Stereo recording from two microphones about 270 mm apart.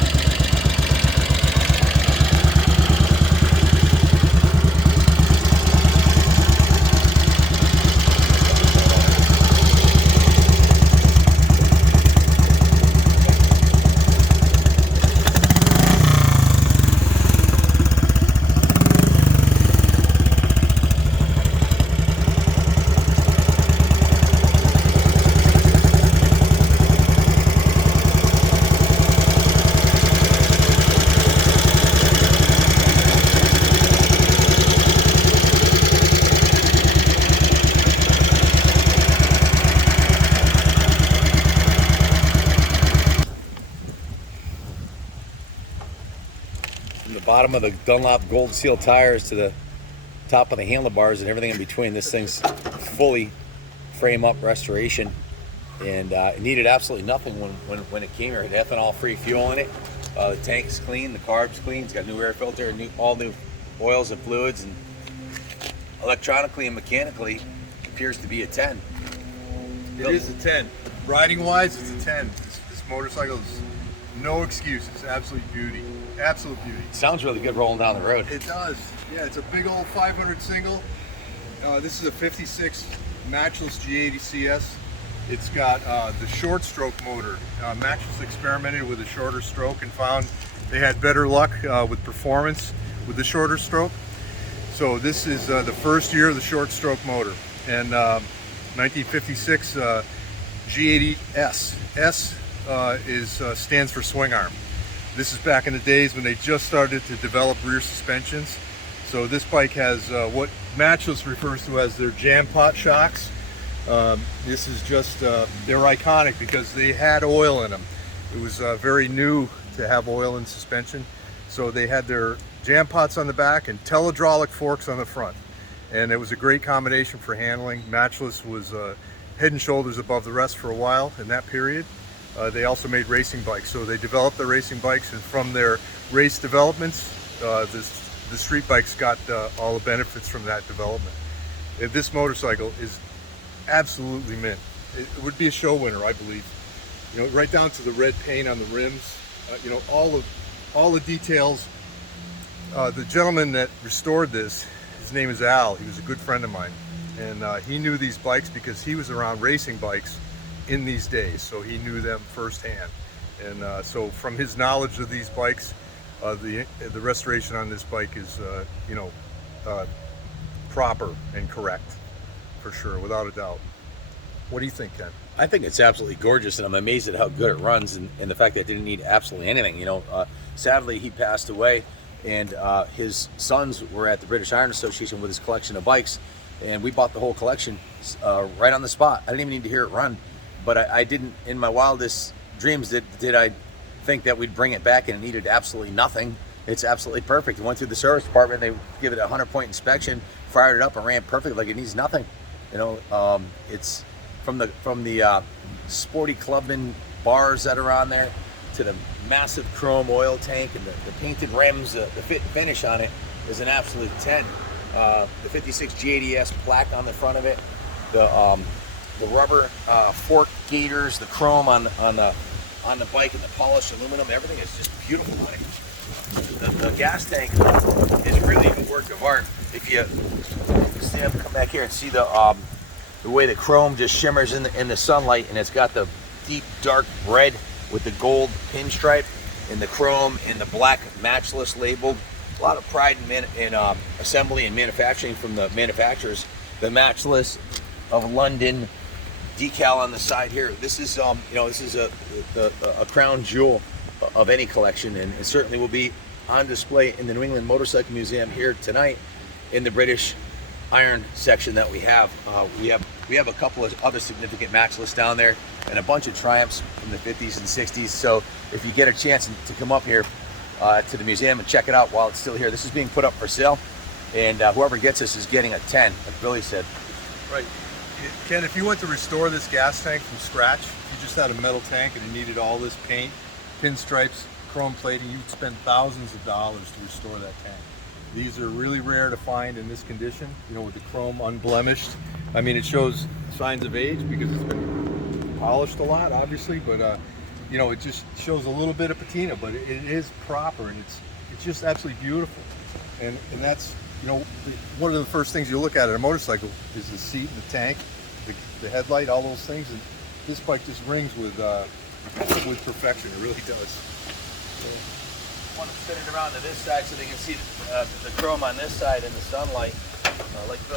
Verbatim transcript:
Bottom of the Dunlop Gold Seal tires to the top of the handlebars and everything in between. This thing's fully frame up restoration, and uh, it needed absolutely nothing when, when, when it came here. It had ethanol free fuel in it. Uh, the tank's clean, the carb's clean. It's got new air filter, new, all new oils and fluids, and electronically and mechanically appears to be a ten. It is a ten. Riding wise, it's a ten. This, this motorcycle is no excuse. It's absolute beauty. Absolute beauty. Sounds really good rolling down the road. It does. Yeah, it's a big old five hundred single. Uh, this is a fifty-six matchless G eighty C S. It's got uh, the short stroke motor. Uh, Matchless experimented with a shorter stroke and found they had better luck uh, with performance with the shorter stroke. So this is uh, the first year of the short stroke motor. And uh, nineteen fifty-six uh, G eighty S. S uh, is uh, stands for swing arm. This is back in the days when they just started to develop rear suspensions. So this bike has uh, what Matchless refers to as their jam pot shocks. Um, this is just, uh, they're iconic because they had oil in them. It was uh, very new to have oil in suspension. So they had their jam pots on the back and telehydraulic forks on the front. And it was a great combination for handling. Matchless was uh, head and shoulders above the rest for a while in that period. Uh, they also made racing bikes, so they developed the racing bikes, and from their race developments, uh, this, the street bikes got uh, all the benefits from that development. And this motorcycle is absolutely mint. It, it would be a show winner, I believe. You know, right down to the red paint on the rims. Uh, you know, all of all the details. Uh, the gentleman that restored this, his name is Al. He was a good friend of mine, and uh, he knew these bikes because he was around racing bikes in these days, so he knew them firsthand. And uh, so from his knowledge of these bikes, uh, the the restoration on this bike is uh, you know uh, proper and correct. for sure, without a doubt. What do you think, Ken? I think it's absolutely gorgeous, and I'm amazed at how good it runs, and, and the fact that it didn't need absolutely anything. You know, uh, sadly, he passed away, and uh, his sons were at the British Iron Association with his collection of bikes, and we bought the whole collection uh, right on the spot. I didn't even need to hear it run, but I, I didn't, in my wildest dreams, did, did I think that we'd bring it back and it needed absolutely nothing. It's absolutely perfect. It went through the service department, they give it a hundred point inspection, fired it up and ran perfect like it needs nothing. You know, um, it's from the from the uh, sporty Clubman bars that are on there to the massive chrome oil tank and the, the painted rims, uh, the fit and finish on it is an absolute ten. Uh, the fifty-six G eighty S plaque on the front of it, the um, the rubber uh, fork gaiters, the chrome on on the on the bike, and the polished aluminum, everything is just beautiful. The, the gas tank is really a work of art. If you stand up, come back here and see the um, the way the chrome just shimmers in the in the sunlight, and it's got the deep dark red with the gold pinstripe and the chrome and the black matchless labeled. A lot of pride in, man, in um, assembly and manufacturing from the manufacturers. The matchless of London decal on the side here. This is um you know this is a a, a crown jewel of any collection, and it certainly will be on display in the New England Motorcycle Museum here tonight in the British Iron section that we have. Uh, we have we have a couple of other significant matchless down there and a bunch of Triumphs from the fifties and sixties. So if you get a chance to come up here uh, to the museum and check it out while it's still here, this is being put up for sale, and uh, whoever gets this is getting a ten, like Billy said. Right. Ken, if you went to restore this gas tank from scratch, if you just had a metal tank and you needed all this paint, pinstripes, chrome plating, you'd spend thousands of dollars to restore that tank. These are really rare to find in this condition, you know, with the chrome unblemished. I mean, it shows signs of age because it's been polished a lot, obviously, but uh, you know, it just shows a little bit of patina, but it, it is proper, and it's it's just absolutely beautiful. And and that's, you know, one of the first things you look at at a motorcycle is the seat and the tank, the, the headlight, all those things, and this bike just rings with uh, with perfection. It really does. So, I want to spin it around to this side so they can see uh, the chrome on this side in the sunlight. Uh, like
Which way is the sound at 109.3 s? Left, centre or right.
Centre.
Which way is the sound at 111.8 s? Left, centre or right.
Left.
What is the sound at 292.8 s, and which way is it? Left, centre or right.
Speech, left.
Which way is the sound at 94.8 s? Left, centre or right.
Centre.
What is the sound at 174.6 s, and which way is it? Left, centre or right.
Speech, centre.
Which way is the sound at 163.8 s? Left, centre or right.
Centre.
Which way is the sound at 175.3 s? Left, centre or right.
Left.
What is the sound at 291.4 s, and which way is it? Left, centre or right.
Speech, left.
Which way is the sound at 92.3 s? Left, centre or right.
Centre.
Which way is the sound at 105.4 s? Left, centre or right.
Centre.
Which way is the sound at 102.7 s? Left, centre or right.
Centre.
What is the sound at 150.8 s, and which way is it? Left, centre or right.
Speech, left.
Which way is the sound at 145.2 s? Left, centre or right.
Left.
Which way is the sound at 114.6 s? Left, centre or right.
Left.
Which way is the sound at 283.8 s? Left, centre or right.
Centre.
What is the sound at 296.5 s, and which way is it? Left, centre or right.
Speech, left.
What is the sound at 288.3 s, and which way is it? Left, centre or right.
Speech, left.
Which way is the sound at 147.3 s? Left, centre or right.
Left.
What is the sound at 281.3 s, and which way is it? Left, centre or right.
Speech, left.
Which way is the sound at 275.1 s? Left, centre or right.
Centre.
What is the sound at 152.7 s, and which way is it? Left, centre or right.
Speech, centre.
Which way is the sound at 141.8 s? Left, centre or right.
Centre.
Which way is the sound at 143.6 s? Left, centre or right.
Centre.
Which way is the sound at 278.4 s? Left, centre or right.
Centre.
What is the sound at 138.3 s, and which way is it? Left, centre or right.
Speech, centre.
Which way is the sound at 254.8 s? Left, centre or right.
Left.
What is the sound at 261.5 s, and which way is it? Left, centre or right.
Speech, left.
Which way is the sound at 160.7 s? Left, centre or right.
Centre.